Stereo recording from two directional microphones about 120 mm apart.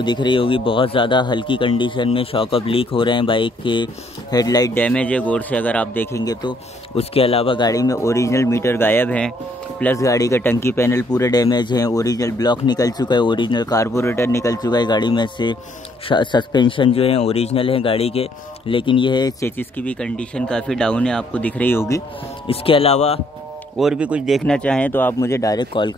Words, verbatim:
दिख रही होगी बहुत ज़्यादा हल्की कंडीशन में शॉक अप लीक हो रहे हैं, बाइक के हेडलाइट डैमेज है गौर से अगर आप देखेंगे तो। उसके अलावा गाड़ी में ओरिजिनल मीटर गायब हैं, प्लस गाड़ी का टंकी पैनल पूरे डैमेज हैं, ओरिजिनल ब्लॉक निकल चुका है, ओरिजिनल कार्बोरेटर निकल चुका है गाड़ी में से, सस्पेंशन जो है ओरिजिनल है गाड़ी के, लेकिन यह चेसिस की भी कंडीशन काफ़ी डाउन है, आपको दिख रही होगी। इसके अलावा और भी कुछ देखना चाहें तो आप मुझे डायरेक्ट कॉल कर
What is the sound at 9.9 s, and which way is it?
Speech, 30° left (ahead or behind).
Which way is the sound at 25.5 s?
40° left (ahead or behind).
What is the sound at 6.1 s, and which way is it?
Speech, 30° left (ahead or behind).